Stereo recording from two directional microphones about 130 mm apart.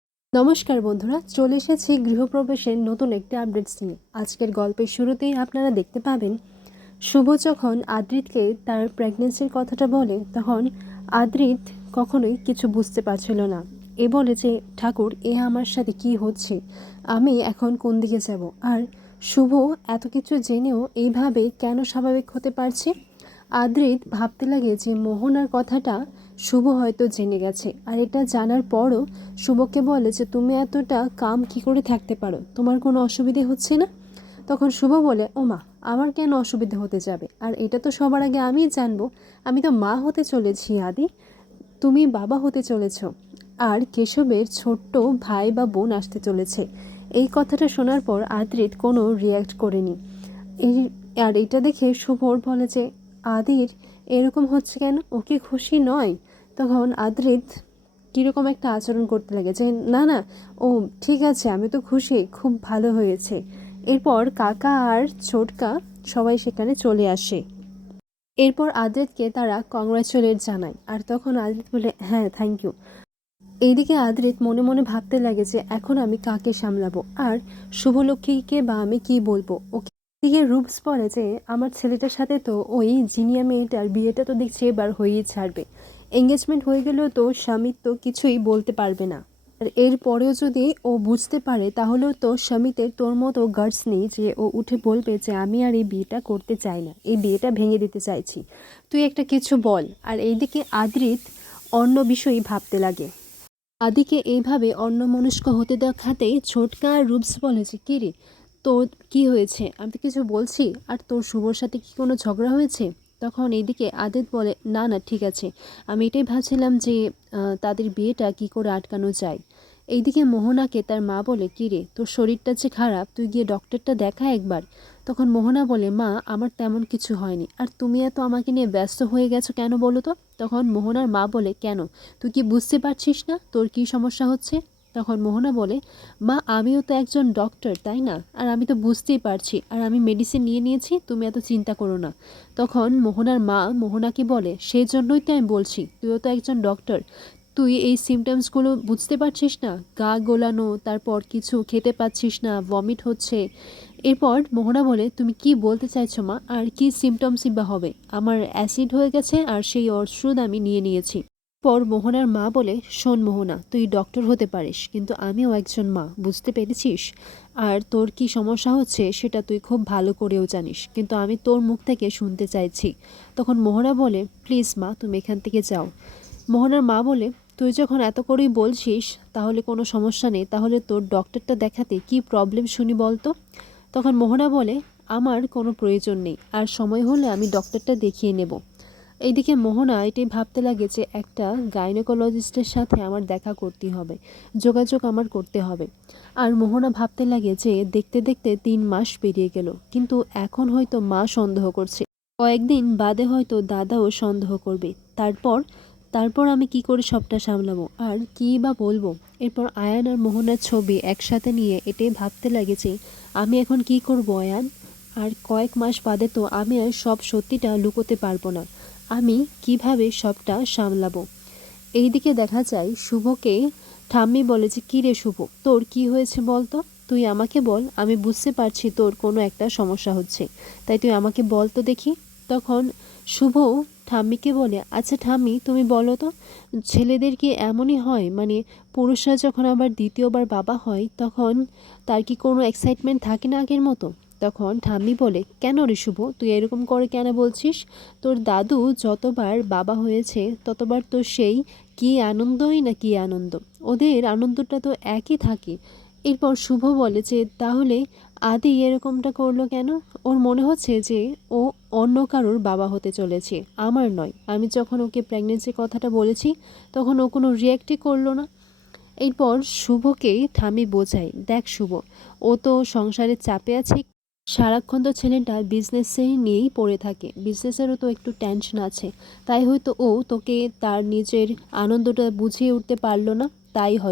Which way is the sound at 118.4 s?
35° left (ahead or behind).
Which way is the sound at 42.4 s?
25° left (ahead or behind).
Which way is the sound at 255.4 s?
45° left (ahead or behind).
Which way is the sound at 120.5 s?
35° left (ahead or behind).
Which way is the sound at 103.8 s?
35° left (ahead or behind).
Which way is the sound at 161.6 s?
55° left (ahead or behind).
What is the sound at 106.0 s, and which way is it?
Speech, 55° left (ahead or behind).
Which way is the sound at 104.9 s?
20° left (ahead or behind).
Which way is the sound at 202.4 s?
40° left (ahead or behind).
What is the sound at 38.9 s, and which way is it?
A woman's voice, 15° left (ahead or behind).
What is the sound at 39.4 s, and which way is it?
A woman's voice, 25° left (ahead or behind).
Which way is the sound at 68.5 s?
25° left (ahead or behind).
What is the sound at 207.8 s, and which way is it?
Speech, 35° left (ahead or behind).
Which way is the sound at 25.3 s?
20° left (ahead or behind).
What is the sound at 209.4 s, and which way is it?
Speech, 55° left (ahead or behind).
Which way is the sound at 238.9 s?
45° left (ahead or behind).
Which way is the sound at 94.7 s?
15° left (ahead or behind).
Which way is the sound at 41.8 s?
35° left (ahead or behind).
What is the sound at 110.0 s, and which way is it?
Speech, 25° left (ahead or behind).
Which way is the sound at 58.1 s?
35° left (ahead or behind).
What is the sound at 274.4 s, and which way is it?
Speech, 40° left (ahead or behind).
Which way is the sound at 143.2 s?
35° left (ahead or behind).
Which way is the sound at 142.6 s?
35° left (ahead or behind).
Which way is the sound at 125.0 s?
25° left (ahead or behind).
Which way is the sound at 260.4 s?
45° left (ahead or behind).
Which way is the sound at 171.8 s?
60° left (ahead or behind).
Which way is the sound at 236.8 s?
55° left (ahead or behind).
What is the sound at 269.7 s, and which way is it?
A woman's voice, 55° left (ahead or behind).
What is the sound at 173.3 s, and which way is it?
Speech, 45° left (ahead or behind).